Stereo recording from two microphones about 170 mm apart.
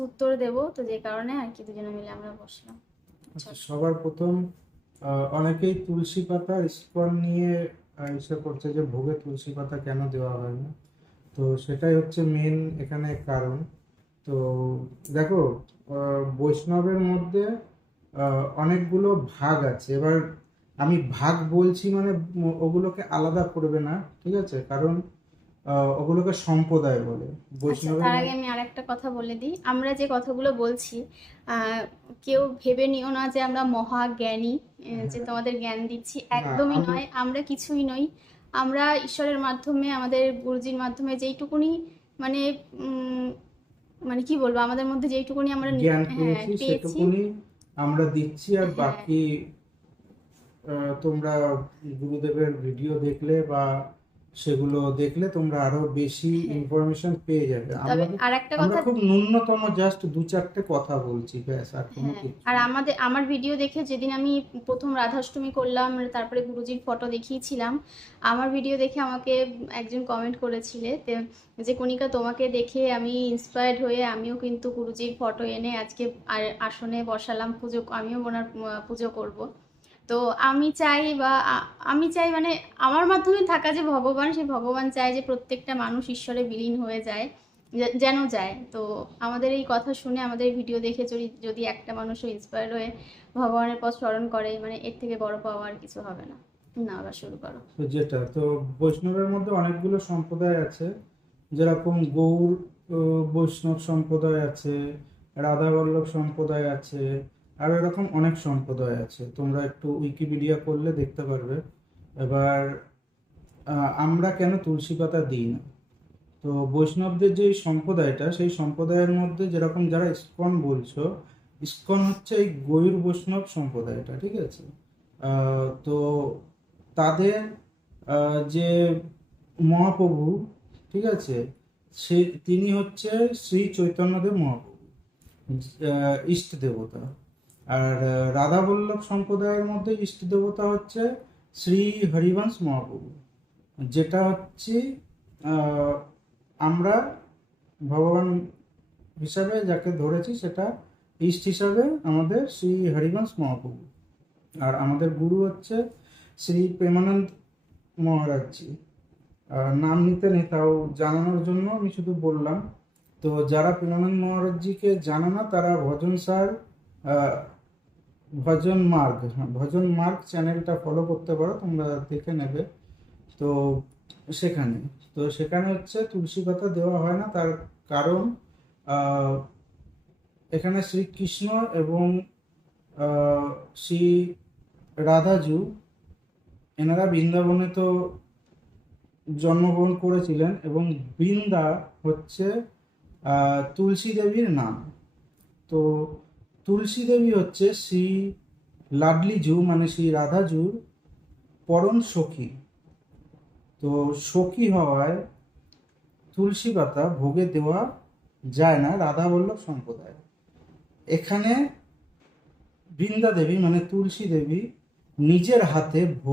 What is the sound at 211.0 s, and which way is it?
Speech, 25° right (ahead or behind).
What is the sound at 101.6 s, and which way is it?
Speech, 30° right (ahead or behind).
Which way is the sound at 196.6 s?
25° right (ahead or behind).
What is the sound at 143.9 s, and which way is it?
Mantra, 30° right (ahead or behind).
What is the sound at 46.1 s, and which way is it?
A woman's voice, 5° left (ahead or behind).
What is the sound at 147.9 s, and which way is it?
Mantra, 30° right (ahead or behind).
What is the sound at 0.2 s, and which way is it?
A woman's voice, 5° left (ahead or behind).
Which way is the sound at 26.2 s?
25° right (ahead or behind).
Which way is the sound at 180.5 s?
30° right (ahead or behind).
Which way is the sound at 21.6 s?
25° right (ahead or behind).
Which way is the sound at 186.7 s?
30° right (ahead or behind).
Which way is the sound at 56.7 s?
30° right (ahead or behind).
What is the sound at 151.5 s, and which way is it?
Speech, 25° right (ahead or behind).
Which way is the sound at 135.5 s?
30° right (ahead or behind).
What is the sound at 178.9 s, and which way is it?
Speech, 30° right (ahead or behind).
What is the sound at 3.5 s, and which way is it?
Speech, 30° right (ahead or behind).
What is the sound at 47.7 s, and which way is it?
Speech, 30° right (ahead or behind).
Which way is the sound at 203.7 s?
25° right (ahead or behind).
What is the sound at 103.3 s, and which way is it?
Speech, 30° right (ahead or behind).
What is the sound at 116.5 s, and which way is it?
Speech, 30° right (ahead or behind).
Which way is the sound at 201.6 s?
25° right (ahead or behind).